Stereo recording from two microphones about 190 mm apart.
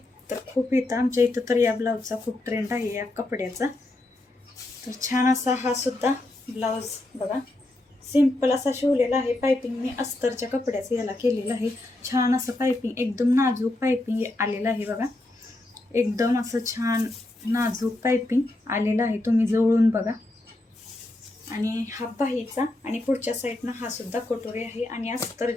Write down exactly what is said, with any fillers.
तर खूप इथं आमच्या इथं तर या ब्लाऊजचा खूप ट्रेंड आहे या कपड्याचा. तर छान असा हा सुद्धा ब्लाऊज बघा, सिंपल असा शिवलेला आहे. पायपिंगने अस्तरच्या कपड्याचं याला केलेलं आहे. छान असं पायपिंग, एकदम नाजूक पायपिंग आलेलं आहे बघा. एकदम असं छान नाजूक पायपिंग आलेलं आहे, तुम्ही जवळून बघा. आणि हा बाहीचा आणि पुढच्या साईडनं हा सुद्धा कटोरी आहे आणि अस्तर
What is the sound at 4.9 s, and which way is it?
Speech, 45° left (ahead or behind).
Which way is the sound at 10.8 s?
15° right (ahead or behind).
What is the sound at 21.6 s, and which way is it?
A woman's voice, 15° right (ahead or behind).